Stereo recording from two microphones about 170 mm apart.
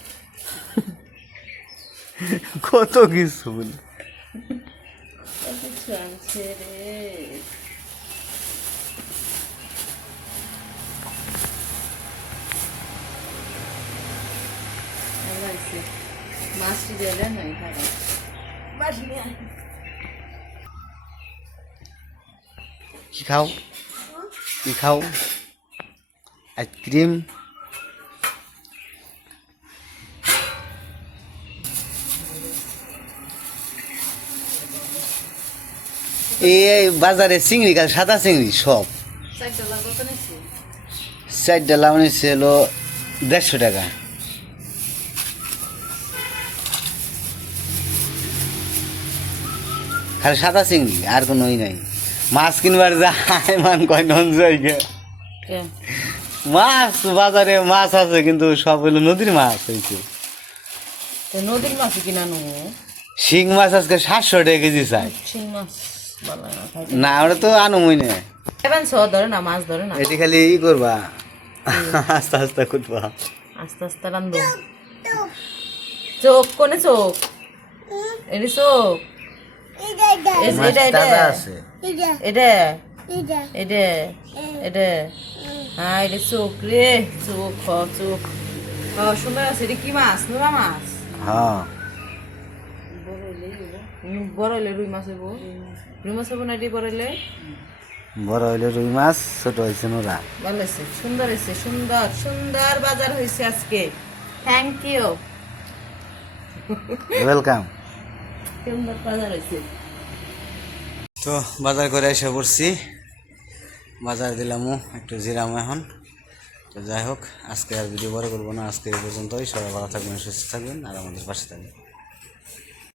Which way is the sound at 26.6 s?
10° right (ahead or behind).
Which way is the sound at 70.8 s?
Centre (ahead or behind).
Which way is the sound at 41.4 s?
5° right (ahead or behind).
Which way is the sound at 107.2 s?
15° right (ahead or behind).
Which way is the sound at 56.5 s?
10° right (ahead or behind).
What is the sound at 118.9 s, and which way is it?
Speech, 5° right (ahead or behind).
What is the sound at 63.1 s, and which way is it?
Speech, 5° right (ahead or behind).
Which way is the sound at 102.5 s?
20° right (ahead or behind).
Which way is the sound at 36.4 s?
5° right (ahead or behind).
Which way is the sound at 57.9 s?
5° left (ahead or behind).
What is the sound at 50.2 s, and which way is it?
Speech, 5° right (ahead or behind).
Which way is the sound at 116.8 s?
5° right (ahead or behind).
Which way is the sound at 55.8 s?
10° right (ahead or behind).